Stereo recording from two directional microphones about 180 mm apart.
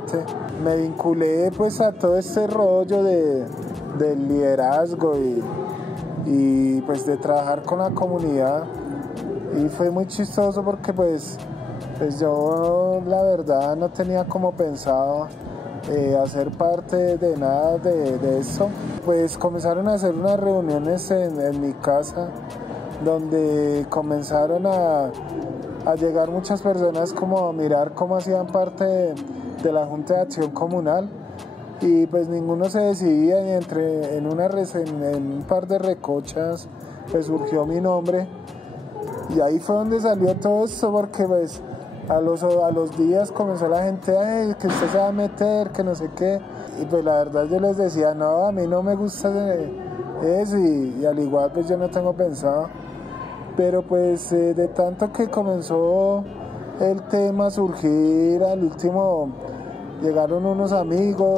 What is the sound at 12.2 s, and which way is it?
Speech, 25° right (ahead or behind).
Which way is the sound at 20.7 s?
35° right (ahead or behind).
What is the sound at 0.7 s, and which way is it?
Speech, 30° right (ahead or behind).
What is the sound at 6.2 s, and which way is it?
Speech, 30° right (ahead or behind).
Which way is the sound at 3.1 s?
5° right (ahead or behind).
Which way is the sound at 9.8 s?
30° right (ahead or behind).